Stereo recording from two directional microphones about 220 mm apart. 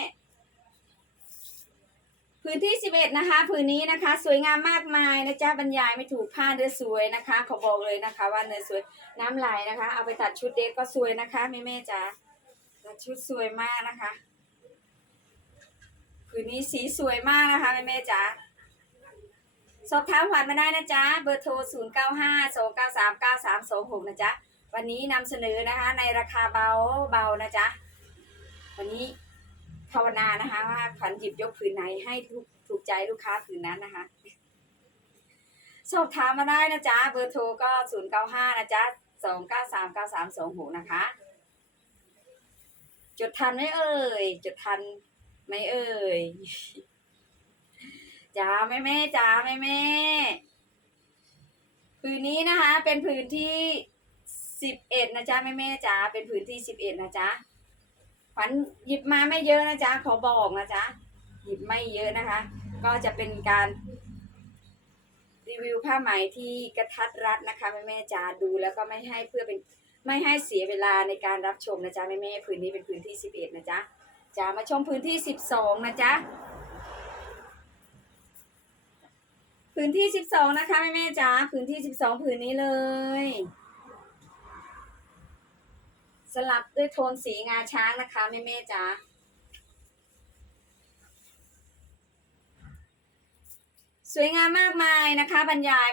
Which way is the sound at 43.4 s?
15° right (ahead or behind).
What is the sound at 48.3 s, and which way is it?
Speech, 15° right (ahead or behind).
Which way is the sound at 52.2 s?
10° right (ahead or behind).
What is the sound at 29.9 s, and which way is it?
Speech, 15° right (ahead or behind).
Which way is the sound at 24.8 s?
10° right (ahead or behind).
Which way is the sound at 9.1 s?
15° right (ahead or behind).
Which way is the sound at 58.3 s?
15° right (ahead or behind).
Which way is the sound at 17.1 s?
10° right (ahead or behind).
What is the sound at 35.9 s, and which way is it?
Speech, 10° right (ahead or behind).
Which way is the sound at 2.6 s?
20° right (ahead or behind).